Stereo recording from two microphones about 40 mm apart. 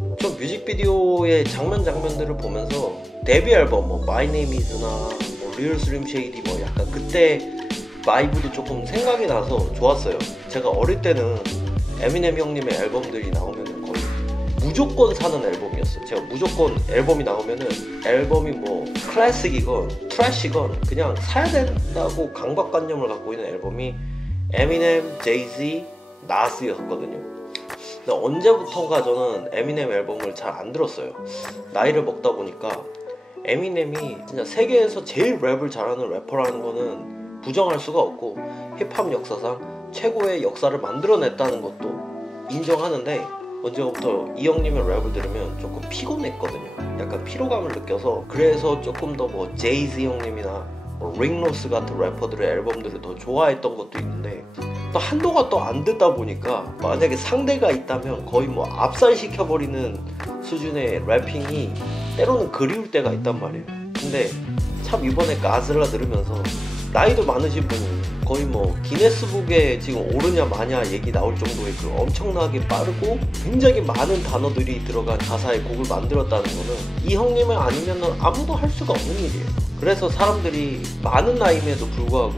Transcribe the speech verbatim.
저 뮤직비디오의 장면 장면들을 보면서 데뷔 앨범 뭐 My Name Is나 뭐 Real Slim Shady 뭐 약간 그때 바이브도 조금 생각이 나서 좋았어요. 제가 어릴 때는 에미넴 형님의 앨범들이 나오면은 거의 무조건 사는 앨범이었어요. 제가 무조건 앨범이 나오면은 앨범이 뭐 클래식이건 트래시건 그냥 사야 된다고 강박관념을 갖고 있는 앨범이 에미넴, 제이지, 나스였거든요. 근데 언제부턴가 저는 에미넴 앨범을 잘 안 들었어요. 나이를 먹다 보니까 에미넴이 진짜 세계에서 제일 랩을 잘하는 래퍼라는 거는 부정할 수가 없고 힙합 역사상 최고의 역사를 만들어냈다는 것도 인정하는데 언제부터 이 형님의 랩을 들으면 조금 피곤했거든요. 약간 피로감을 느껴서 그래서 조금 더 뭐 제이지 형님이나 뭐 링로스 같은 래퍼들의 앨범들을 더 좋아했던 것도 있는데 또 한도가 또 안 듣다 보니까 만약에 상대가 있다면 거의 뭐 압살시켜버리는 수준의 래핑이 때로는 그리울 때가 있단 말이에요. 근데 참 이번에 가슬라 들으면서 나이도 많으신 분이 거의 뭐 기네스북에 지금 오르냐 마냐 얘기 나올 정도의 그 엄청나게 빠르고 굉장히 많은 단어들이 들어간 가사의 곡을 만들었다는 거는 이 형님을 아니면 아무도 할 수가 없는 일이에요. 그래서 사람들이 많은 나이임에도 불구하고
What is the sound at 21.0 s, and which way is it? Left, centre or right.
Speech, centre.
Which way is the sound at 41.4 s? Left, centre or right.
Centre.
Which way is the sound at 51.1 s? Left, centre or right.
Centre.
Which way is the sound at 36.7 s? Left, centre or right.
Centre.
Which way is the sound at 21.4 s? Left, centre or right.
Centre.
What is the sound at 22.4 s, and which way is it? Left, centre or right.
Speech, centre.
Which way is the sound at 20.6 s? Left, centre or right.
Centre.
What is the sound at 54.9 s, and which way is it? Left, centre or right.
Speech, centre.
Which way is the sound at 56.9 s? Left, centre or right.
Centre.